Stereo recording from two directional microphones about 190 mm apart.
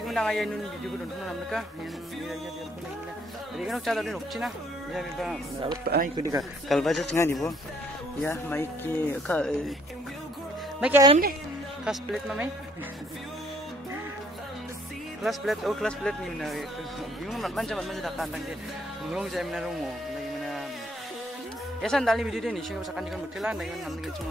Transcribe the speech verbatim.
Muna ngayon yung video ko doon naman ka. Yan yan yan pula ina. Jadi kan ucap tadi nukci na. Ya kita dapat ay ko dika kalbaja nga ni bo. Ya maiki ka maiki ayam ni. Class plate mamay. Class plate oh class plate ni na. Yung manca manca dak tantang dia. Ngurung jam na rumo. Lagi mana. Ya sandal ni video dia ni sing usahakan dikan mutila nang nang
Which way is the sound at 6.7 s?
Centre (ahead or behind).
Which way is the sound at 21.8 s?
Centre (ahead or behind).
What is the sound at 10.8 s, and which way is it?
Speech, 10° right (ahead or behind).